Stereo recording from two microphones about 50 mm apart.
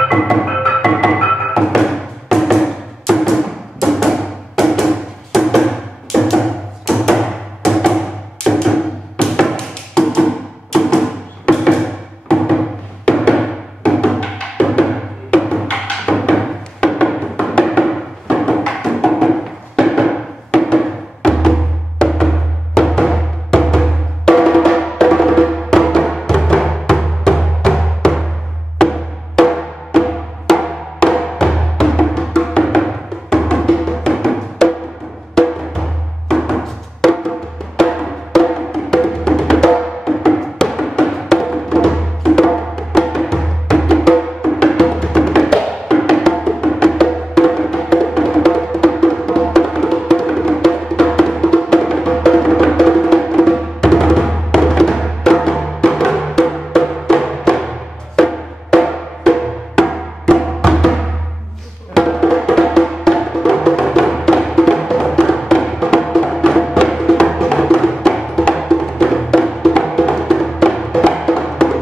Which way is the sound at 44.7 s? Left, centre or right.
Centre.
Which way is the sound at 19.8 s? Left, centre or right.
Centre.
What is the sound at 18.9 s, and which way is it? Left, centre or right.
Music, centre.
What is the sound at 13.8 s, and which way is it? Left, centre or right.
Music, left.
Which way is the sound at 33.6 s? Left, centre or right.
Centre.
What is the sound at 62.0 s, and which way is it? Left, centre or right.
Music, centre.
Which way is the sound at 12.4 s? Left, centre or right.
Centre.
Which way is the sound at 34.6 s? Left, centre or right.
Centre.